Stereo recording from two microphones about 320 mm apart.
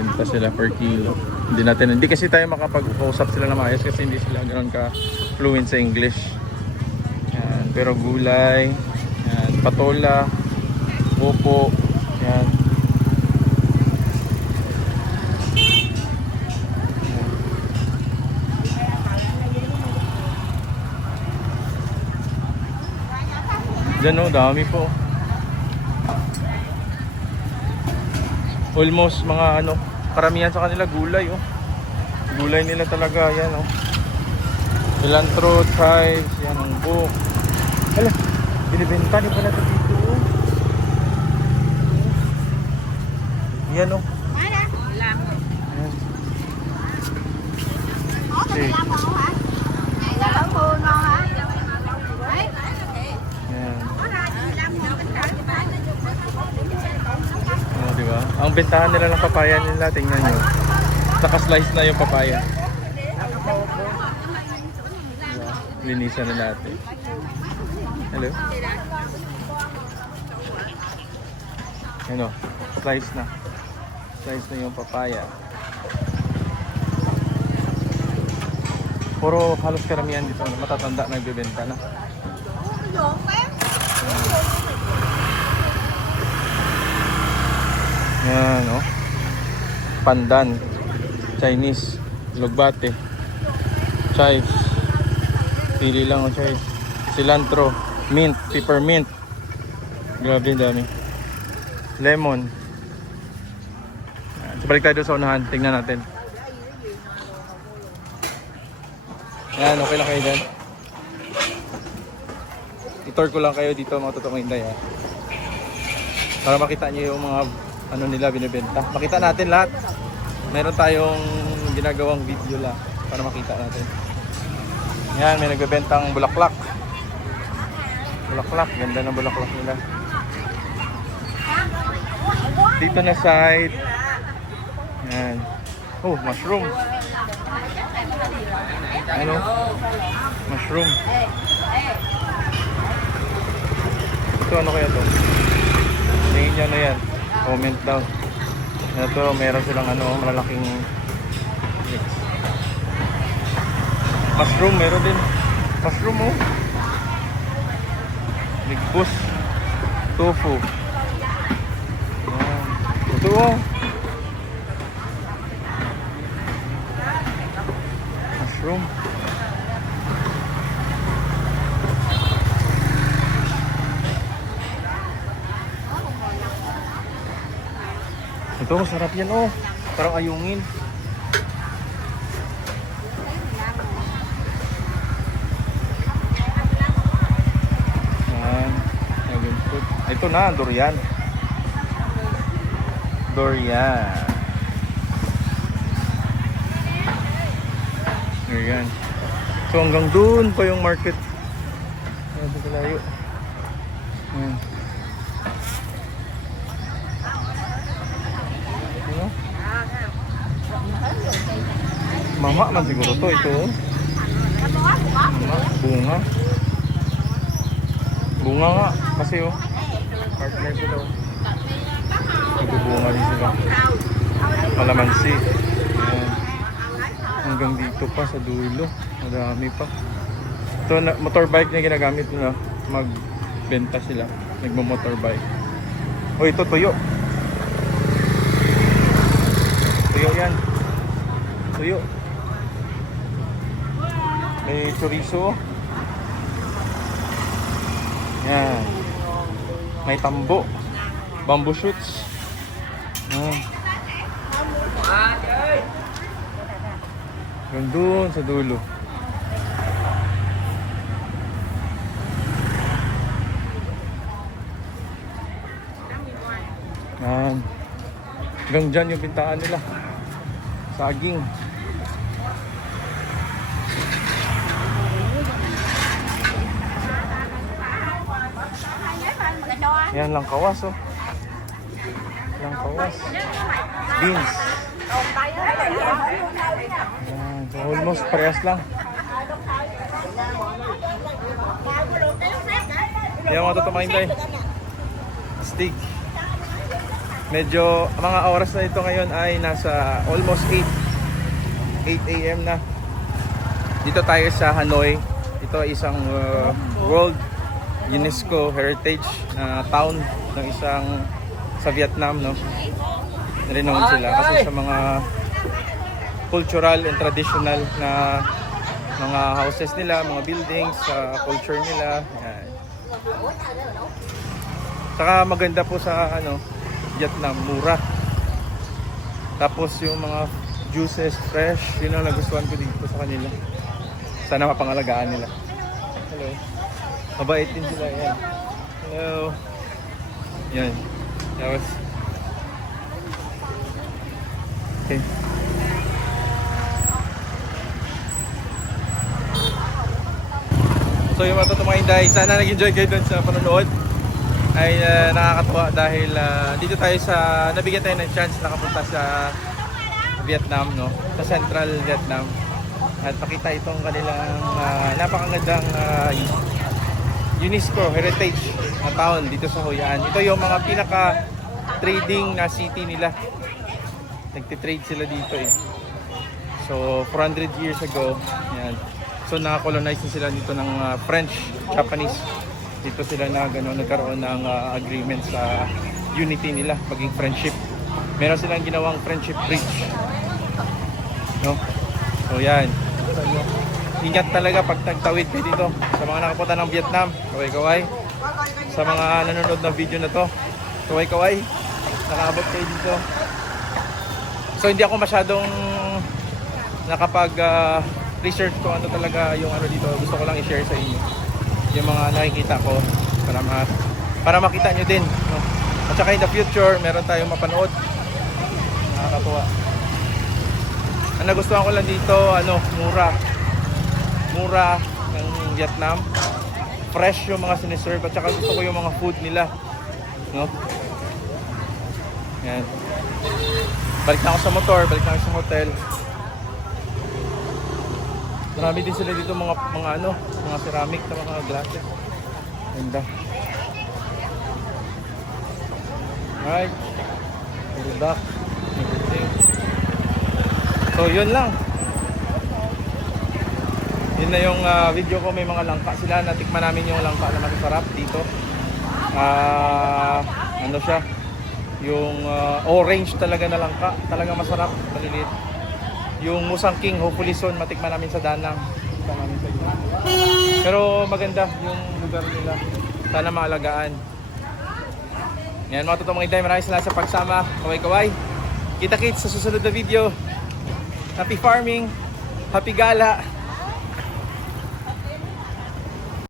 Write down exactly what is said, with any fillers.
Pa sila per kilo. Hindi natin, hindi kasi tayo makapag-usap sila na maayos kasi hindi sila ganoon ka fluent sa English. Yan. Pero gulay, yan. Patola, opo, yan. Diyan o, dami po. Almost mga ano, karamihan sa kanila gulay oh. Gulay nila talaga yan oh. Cilantro, chives, yan ang buhok. Hala, binibenta niyo pala ito dito oh. Yan oh. Yan. Okay. Diba? Ang bentahan nila ng papaya nila, tingnan nyo. Naka-slice na yung papaya. Diba? Linisan na natin. Hello? Ano? Slice na. Slice na yung papaya. Puro halos karamihan dito. Matatanda na nagbibenta na. Yan o, oh. Pandan, Chinese, lugbate, chives, pili lang o oh, chives, cilantro, mint, peppermint, grabe dami, lemon. Yan. So balik tayo sa unahan, tingnan natin. Yan, okay lang kayo dyan. I-tour ko lang kayo dito mga totoong hinday ha, para makita nyo yung mga ano nila binibenta. Makita natin lahat. Meron tayong ginagawang video lang para makita natin. Yan, may nagbebentang bulaklak. Bulaklak, ganda ng bulaklak nila. Dito na side. Yan. Oh, mushroom. Ano? Mushroom. Ito ano kaya to? Tingin nyo na yan. Comment down. Ito, meron silang ano, malalaking mushroom, meron din. Mushroom oh. Ligbos. Tofu. Yan. Ito oh. Mushroom. Ito, masarap yan oh. Parang ayungin. Yan. Ito na, durian. Durian. Durian. So hanggang doon pa yung market. Ito kalayo. Yan. Mama man siguro to, ito. Mama, bunga. Bunga nga, kasi oh. Partner sila oh. Nagbubunga din sila. Kalamansi. Ayan. Hanggang dito pa sa dulo. Madami pa. Ito, motorbike na ginagamit nila. Magbenta sila. Nagmo-motorbike. Oh, ito tuyo. Tuyo yan. Tuyo. May chorizo. Yan. May tambo. Bamboo shoots. Oh. Nandun sa dulo. Yan. Hanggang dyan yung pintaan nila. Saging. Yan lang kawas oh. Lang kawas. Beans. Yan. So almost parehas lang. Yan mga totoong tayo. Steak. Medyo, mga oras na ito ngayon ay nasa almost eight a m na. Dito tayo sa Hanoi. Ito isang uh, World UNESCO Heritage na uh, town ng isang sa Vietnam, no? Renowned sila kasi sa mga cultural and traditional na mga houses nila, mga buildings, sa uh, culture nila. Yan. Saka maganda po sa ano Vietnam, mura. Tapos yung mga juices fresh, yun ang nagustuhan ko dito sa kanila. Sana mapangalagaan nila. Hello. Mabait din sila yan. Hello. Yan. Tapos okay. So yung mga totoong Inday, sana nag-enjoy kayo dun sa panonood. Ay uh, nakakatuwa dahil uh, dito tayo sa nabigyan tayo ng chance nakapunta sa Vietnam, no, sa Central Vietnam at makita itong kanilang uh, napakagandang uh, UNESCO Heritage na town dito sa Hoi An. Ito yung mga pinaka trading na city nila, nagtitrade sila dito eh. So four hundred years ago yan. So nakakolonize na sila dito ng uh, French, Japanese. Dito sila na gano'n nagkaroon ng uh, agreement sa unity nila, maging friendship. Meron silang ginawang friendship bridge. No? So yan. Ingat talaga pag nagtawid kayo dito. Sa mga nakapunta ng Vietnam, kaway-kaway. Sa mga nanonood ng video na to, kaway-kaway. Nakaabot kayo dito. So hindi ako masyadong nakapag uh, research ko ano talaga yung ano dito. Gusto ko lang i-share sa inyo yung mga nakikita ko para, ma para makita nyo din, no? At saka in the future meron tayong mapanood. Nakakatuwa. Ang nagustuhan ko lang dito, ano, mura mura ng Vietnam, fresh yung mga siniserve, at saka gusto ko yung mga food nila, no? Yan. Balik na ako sa motor, balik na ako sa hotel. Marami din sila dito mga mga ano, mga ceramic na mga glasses. Ganda. Right. Product. Everything. So yun lang. Yun na yung uh, video ko, may mga langka sila. Natikman namin yung langka na masarap dito. Uh, ano siya? Yung uh, orange talaga na langka. Talaga masarap, maliliit. Yung Musang King, hopefully soon matikman namin sa Danang. Pero maganda yung lugar nila. Sana maalagaan. Yan mga totoong mga Inday, maraming salamat sa pagsama. Kaway-kaway. Kita-kits sa susunod na video. Happy farming. Happy gala.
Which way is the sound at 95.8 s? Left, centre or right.
Centre.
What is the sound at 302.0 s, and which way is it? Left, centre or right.
Speech, centre.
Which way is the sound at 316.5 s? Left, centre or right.
Centre.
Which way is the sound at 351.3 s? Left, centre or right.
Centre.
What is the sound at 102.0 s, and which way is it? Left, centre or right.
Speech, centre.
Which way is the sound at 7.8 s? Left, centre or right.
Centre.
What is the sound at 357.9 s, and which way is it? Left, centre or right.
Speech, centre.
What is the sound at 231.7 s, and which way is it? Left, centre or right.
Speech, centre.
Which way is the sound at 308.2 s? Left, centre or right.
Centre.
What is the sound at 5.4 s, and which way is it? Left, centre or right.
Speech, centre.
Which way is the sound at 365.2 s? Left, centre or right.
Centre.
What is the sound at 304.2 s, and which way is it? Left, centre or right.
Speech, centre.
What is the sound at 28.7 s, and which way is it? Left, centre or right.
Speech, centre.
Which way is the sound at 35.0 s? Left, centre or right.
Centre.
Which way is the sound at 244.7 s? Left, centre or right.
Centre.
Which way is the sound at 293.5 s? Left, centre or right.
Centre.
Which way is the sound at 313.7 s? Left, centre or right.
Centre.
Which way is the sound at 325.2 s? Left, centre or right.
Centre.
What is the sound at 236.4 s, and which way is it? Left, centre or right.
Speech, centre.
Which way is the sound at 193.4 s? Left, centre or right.
Centre.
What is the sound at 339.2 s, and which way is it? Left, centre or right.
Speech, centre.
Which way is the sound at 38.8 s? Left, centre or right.
Centre.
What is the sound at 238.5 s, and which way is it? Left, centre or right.
Vehicle, left.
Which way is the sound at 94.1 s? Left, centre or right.
Centre.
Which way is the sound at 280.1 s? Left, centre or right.
Centre.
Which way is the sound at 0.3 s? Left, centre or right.
Centre.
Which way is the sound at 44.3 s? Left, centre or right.
Left.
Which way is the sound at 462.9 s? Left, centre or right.
Centre.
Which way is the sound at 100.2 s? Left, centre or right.
Centre.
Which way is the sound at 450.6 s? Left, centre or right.
Centre.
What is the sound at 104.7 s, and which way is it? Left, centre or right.
Speech, centre.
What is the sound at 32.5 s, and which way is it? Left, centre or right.
Speech, centre.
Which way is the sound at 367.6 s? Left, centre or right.
Centre.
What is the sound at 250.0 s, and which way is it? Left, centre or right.
Speech, centre.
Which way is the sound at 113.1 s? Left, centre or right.
Centre.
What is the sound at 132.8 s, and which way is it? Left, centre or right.
Speech, centre.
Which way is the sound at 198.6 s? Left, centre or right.
Centre.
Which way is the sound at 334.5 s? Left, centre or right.
Centre.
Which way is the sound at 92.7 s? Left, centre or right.
Centre.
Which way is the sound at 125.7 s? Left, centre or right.
Centre.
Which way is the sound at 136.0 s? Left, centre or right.
Centre.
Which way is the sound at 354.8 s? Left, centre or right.
Centre.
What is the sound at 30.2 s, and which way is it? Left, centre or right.
Speech, centre.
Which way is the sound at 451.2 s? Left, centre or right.
Centre.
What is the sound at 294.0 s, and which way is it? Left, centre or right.
Speech, right.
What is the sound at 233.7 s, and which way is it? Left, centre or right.
Speech, centre.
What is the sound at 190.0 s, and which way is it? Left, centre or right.
Speech, centre.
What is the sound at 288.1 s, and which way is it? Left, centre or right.
Speech, centre.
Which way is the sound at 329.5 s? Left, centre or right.
Centre.